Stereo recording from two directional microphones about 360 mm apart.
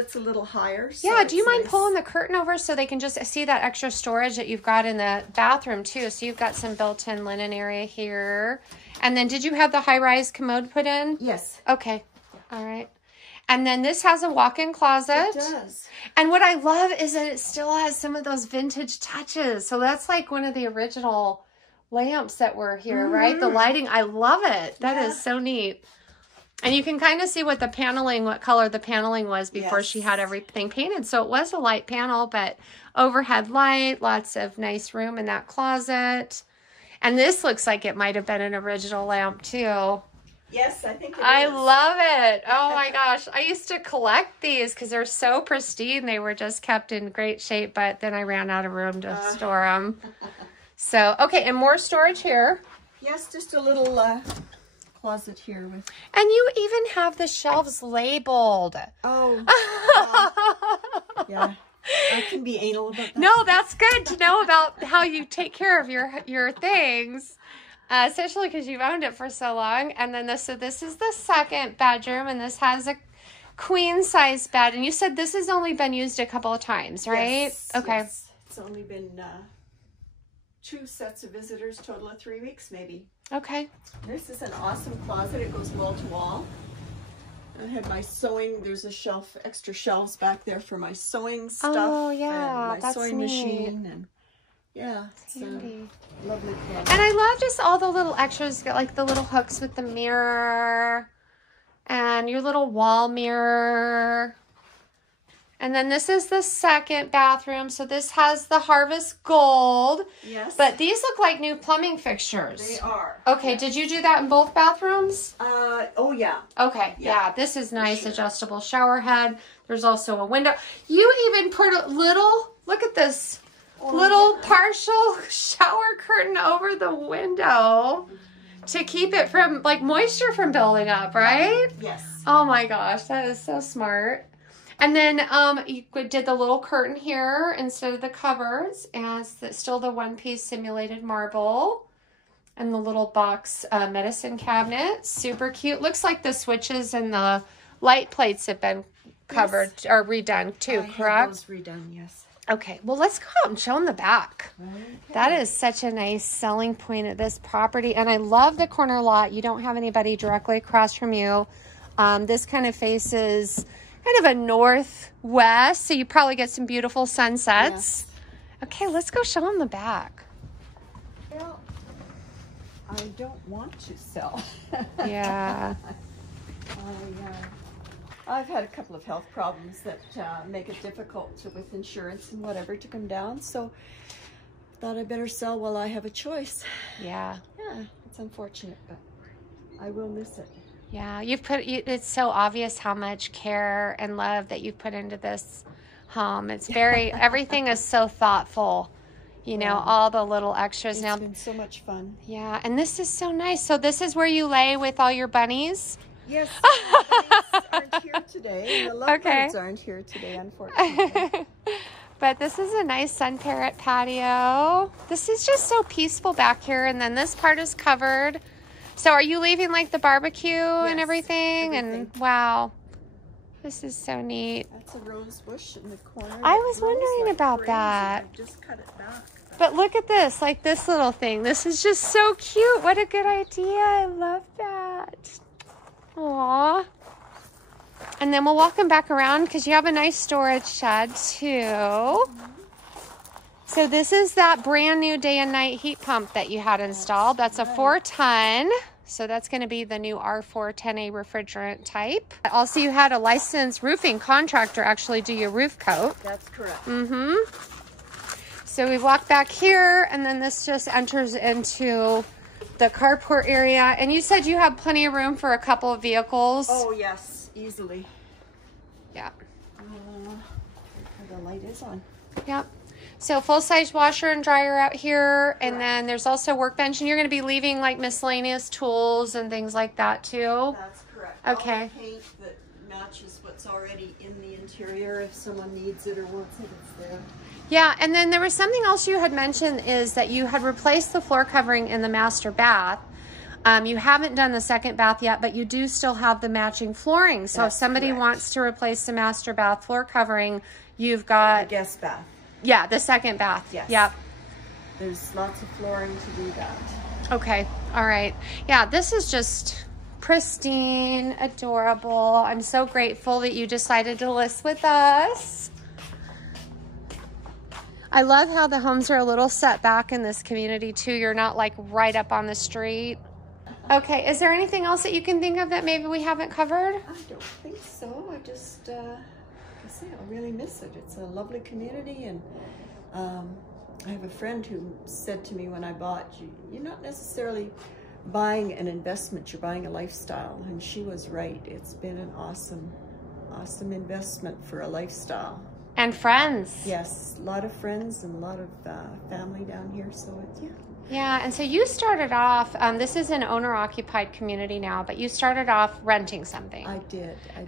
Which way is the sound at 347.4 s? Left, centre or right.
Centre.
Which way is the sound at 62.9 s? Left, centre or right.
Centre.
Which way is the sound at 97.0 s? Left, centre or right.
Centre.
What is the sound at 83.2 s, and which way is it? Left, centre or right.
Speech, centre.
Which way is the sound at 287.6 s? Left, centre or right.
Centre.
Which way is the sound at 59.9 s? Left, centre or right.
Centre.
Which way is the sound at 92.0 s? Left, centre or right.
Centre.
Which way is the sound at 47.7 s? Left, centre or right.
Centre.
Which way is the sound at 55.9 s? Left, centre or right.
Centre.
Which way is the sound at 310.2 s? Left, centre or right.
Centre.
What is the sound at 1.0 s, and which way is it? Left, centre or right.
A woman's voice, centre.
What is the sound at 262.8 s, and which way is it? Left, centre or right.
A woman's voice, centre.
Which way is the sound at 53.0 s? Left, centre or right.
Right.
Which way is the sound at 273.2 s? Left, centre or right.
Centre.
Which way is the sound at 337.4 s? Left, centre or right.
Centre.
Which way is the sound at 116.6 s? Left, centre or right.
Centre.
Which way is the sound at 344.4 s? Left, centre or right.
Centre.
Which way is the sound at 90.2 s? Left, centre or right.
Right.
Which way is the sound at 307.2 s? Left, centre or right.
Centre.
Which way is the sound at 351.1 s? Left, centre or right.
Centre.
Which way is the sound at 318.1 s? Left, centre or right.
Centre.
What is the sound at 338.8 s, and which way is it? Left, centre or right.
Speech, centre.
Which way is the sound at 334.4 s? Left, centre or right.
Centre.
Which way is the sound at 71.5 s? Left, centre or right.
Centre.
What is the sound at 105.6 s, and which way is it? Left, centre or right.
Speech, centre.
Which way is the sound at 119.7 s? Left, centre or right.
Centre.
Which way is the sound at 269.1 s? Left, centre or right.
Centre.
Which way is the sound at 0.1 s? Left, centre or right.
Left.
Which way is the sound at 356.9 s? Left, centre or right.
Centre.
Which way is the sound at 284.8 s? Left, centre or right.
Right.